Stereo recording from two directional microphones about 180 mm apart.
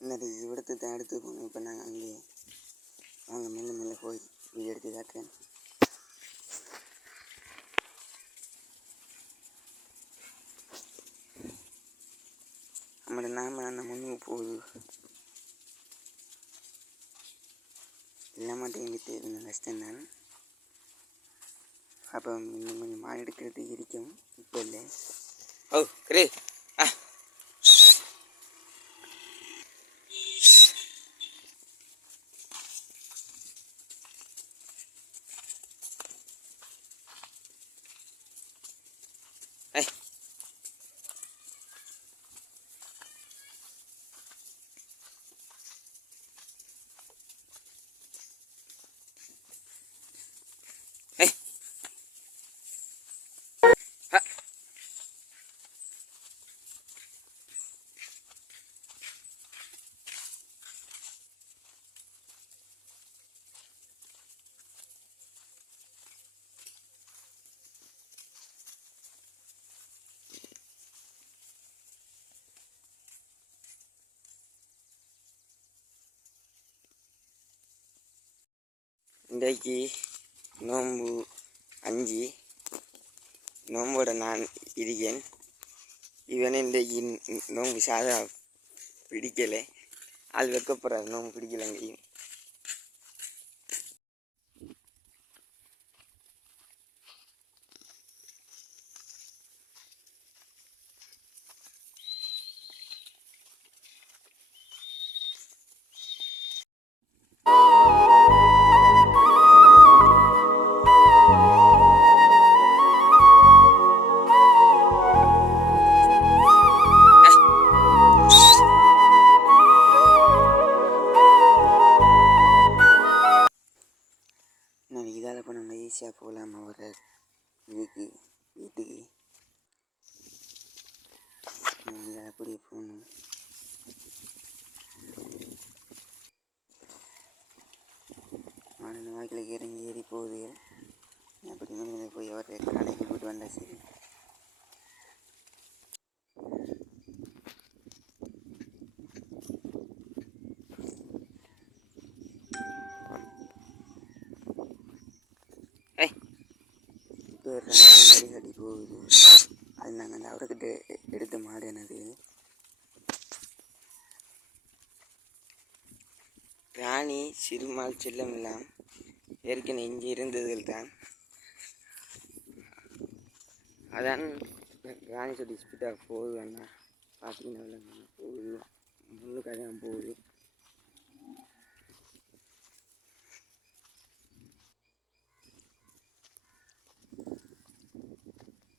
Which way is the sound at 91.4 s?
Centre (ahead or behind).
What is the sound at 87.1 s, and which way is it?
Speech, 15° right (ahead or behind).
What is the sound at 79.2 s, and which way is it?
Speech, 5° right (ahead or behind).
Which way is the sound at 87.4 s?
Centre (ahead or behind).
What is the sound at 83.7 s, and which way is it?
Speech, 5° right (ahead or behind).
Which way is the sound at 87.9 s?
Centre (ahead or behind).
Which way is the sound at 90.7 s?
20° right (ahead or behind).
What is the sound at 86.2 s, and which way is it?
Speech, 25° right (ahead or behind).